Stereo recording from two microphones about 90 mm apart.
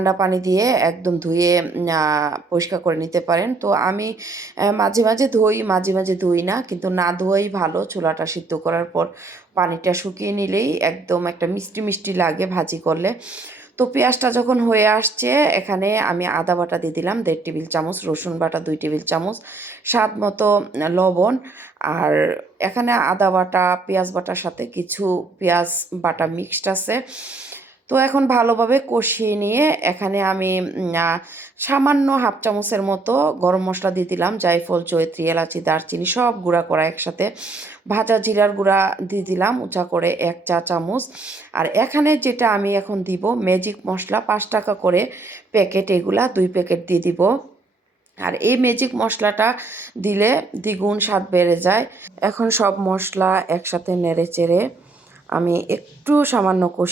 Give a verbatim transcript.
ঠান্ডা পানি দিয়ে একদম ধুয়ে পরিষ্কার করে নিতে পারেন। তো আমি মাঝে মাঝে ধুই, মাঝে মাঝে ধুই না, কিন্তু না ধোয়াই ভালো। ছোলাটা সিদ্ধ করার পর পানিটা শুকিয়ে নিলেই একদম একটা মিষ্টি মিষ্টি লাগে ভাজি করলে। তো পেঁয়াজটা যখন হয়ে আসছে, এখানে আমি আদা বাটা দিয়ে দিলাম দেড় টেবিল চামচ, রসুন বাটা দুই টেবিল চামচ, স্বাদ মতো লবণ। আর এখানে আদা বাটা পেঁয়াজ বাটার সাথে কিছু পেঁয়াজ বাটা মিক্সড আছে। তো এখন ভালোভাবে কষিয়ে নিয়ে এখানে আমি সামান্য হাফ চামচের মতো গরম মশলা দিয়ে দিলাম, জায়ফল, জয়ত্রী, এলাচি, দারচিনি সব গুঁড়া করা একসাথে। ভাজা জিরার গুঁড়া দিয়ে দিলাম উঁচা করে এক চা চামচ। আর এখানে যেটা আমি এখন দিব ম্যাজিক মশলা, পাঁচ টাকা করে প্যাকেট, এগুলা দুই প্যাকেট দিয়ে দিব। আর এই ম্যাজিক মশলাটা দিলে দ্বিগুণ স্বাদ বেড়ে যায়। এখন সব মশলা একসাথে নেড়ে চেড়ে আমি একটু সামান্য কষি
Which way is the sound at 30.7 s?
10° right (ahead or behind).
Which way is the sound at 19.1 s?
20° right (ahead or behind).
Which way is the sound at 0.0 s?
35° right (ahead or behind).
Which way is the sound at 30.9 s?
30° right (ahead or behind).